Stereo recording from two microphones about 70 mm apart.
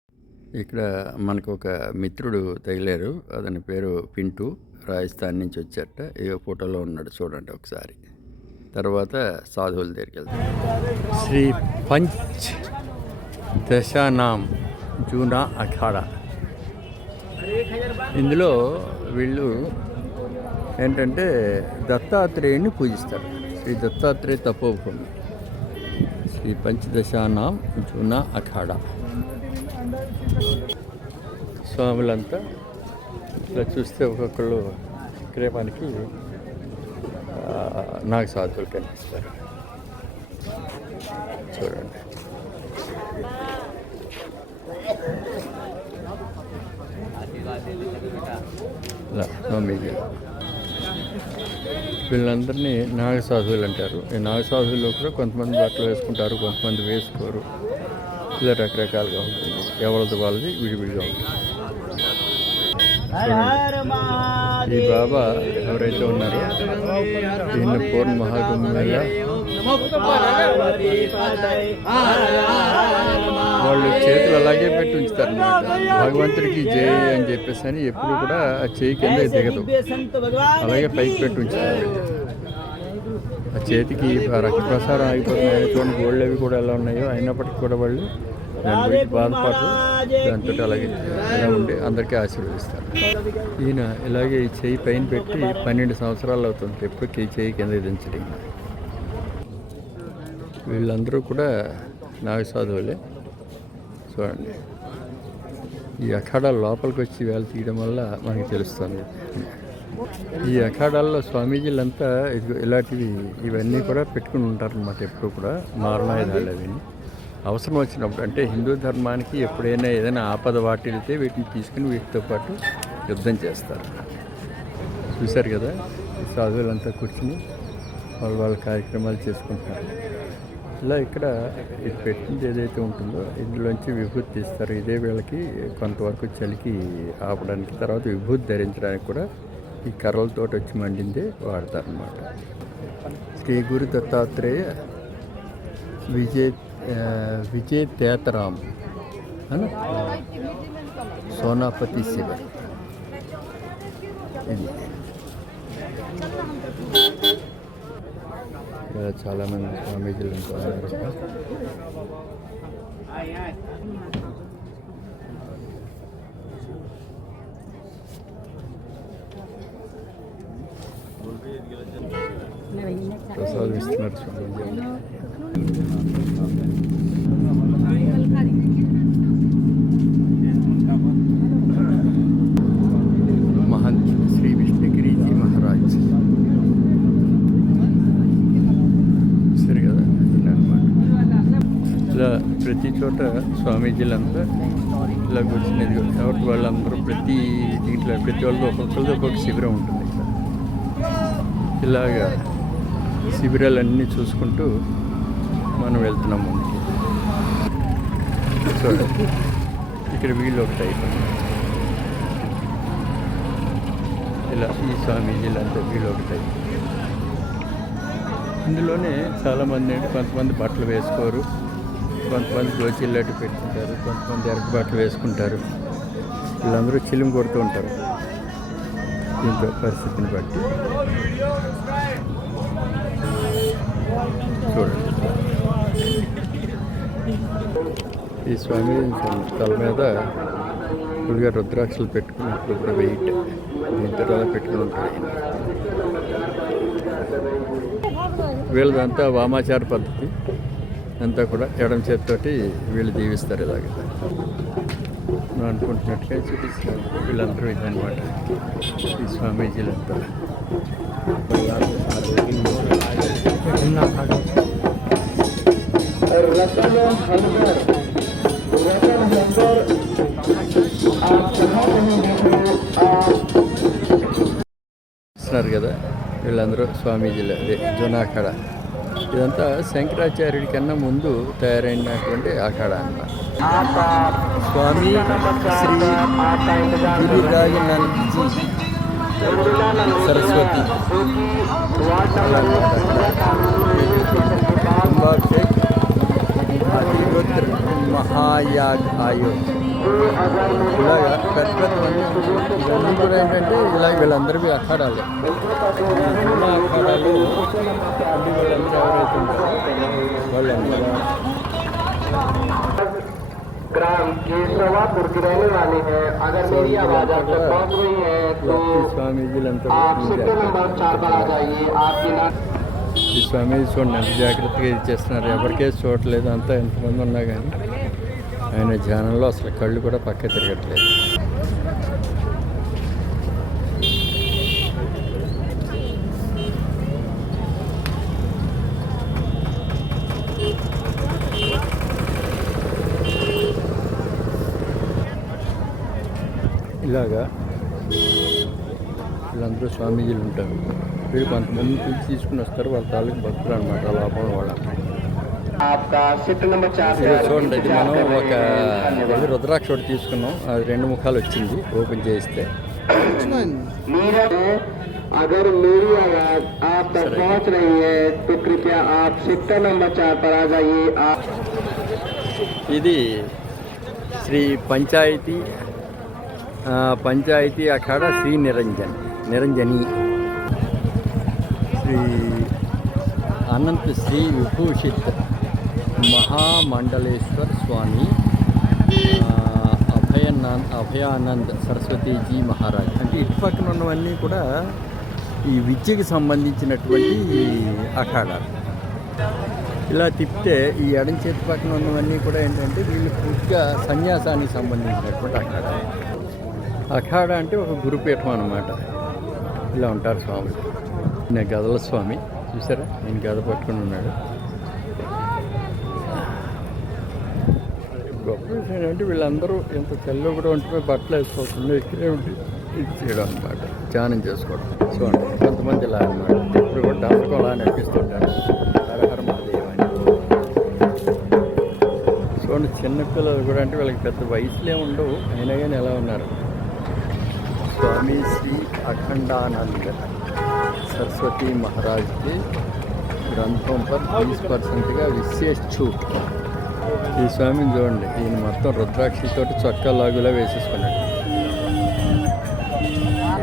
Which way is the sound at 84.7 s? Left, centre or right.
Left.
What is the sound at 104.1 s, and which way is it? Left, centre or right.
A man's voice, centre.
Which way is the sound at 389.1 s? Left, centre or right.
Centre.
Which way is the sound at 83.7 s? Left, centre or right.
Centre.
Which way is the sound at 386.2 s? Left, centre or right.
Centre.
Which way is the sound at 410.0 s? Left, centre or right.
Left.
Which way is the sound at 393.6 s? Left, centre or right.
Left.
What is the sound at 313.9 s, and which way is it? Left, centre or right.
Speech, right.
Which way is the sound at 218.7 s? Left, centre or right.
Centre.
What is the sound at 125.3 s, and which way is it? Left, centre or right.
Speech, centre.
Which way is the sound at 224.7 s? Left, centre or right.
Centre.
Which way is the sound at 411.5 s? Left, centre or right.
Centre.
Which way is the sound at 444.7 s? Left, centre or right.
Left.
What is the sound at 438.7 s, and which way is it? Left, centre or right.
Speech, left.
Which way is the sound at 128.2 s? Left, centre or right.
Left.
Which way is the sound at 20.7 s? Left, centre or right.
Left.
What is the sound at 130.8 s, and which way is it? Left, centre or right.
Speech, left.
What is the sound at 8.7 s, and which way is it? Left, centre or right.
Speech, left.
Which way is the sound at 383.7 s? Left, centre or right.
Left.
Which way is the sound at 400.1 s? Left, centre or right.
Left.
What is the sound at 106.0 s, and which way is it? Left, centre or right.
Speech, centre.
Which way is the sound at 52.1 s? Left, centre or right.
Centre.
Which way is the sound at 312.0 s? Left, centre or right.
Left.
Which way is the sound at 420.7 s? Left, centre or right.
Centre.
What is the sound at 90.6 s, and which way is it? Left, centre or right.
Speech, centre.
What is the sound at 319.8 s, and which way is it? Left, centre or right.
A man's voice, right.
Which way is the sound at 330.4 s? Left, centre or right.
Right.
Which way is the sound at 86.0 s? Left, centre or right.
Left.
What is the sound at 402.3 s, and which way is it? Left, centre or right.
Speech, left.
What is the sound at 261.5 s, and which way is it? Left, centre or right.
Speech, right.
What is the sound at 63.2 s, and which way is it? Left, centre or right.
Speech, left.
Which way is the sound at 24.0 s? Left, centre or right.
Left.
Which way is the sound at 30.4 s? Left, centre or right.
Left.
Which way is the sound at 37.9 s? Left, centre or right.
Centre.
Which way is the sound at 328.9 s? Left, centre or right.
Centre.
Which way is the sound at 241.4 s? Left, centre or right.
Centre.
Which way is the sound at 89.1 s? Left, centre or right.
Left.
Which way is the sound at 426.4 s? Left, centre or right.
Centre.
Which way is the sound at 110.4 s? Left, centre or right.
Centre.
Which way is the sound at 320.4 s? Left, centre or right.
Right.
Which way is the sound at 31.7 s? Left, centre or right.
Centre.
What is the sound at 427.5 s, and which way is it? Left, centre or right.
A man's voice, left.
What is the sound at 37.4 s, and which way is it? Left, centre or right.
Wild animals, left.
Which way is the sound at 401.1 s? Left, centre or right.
Left.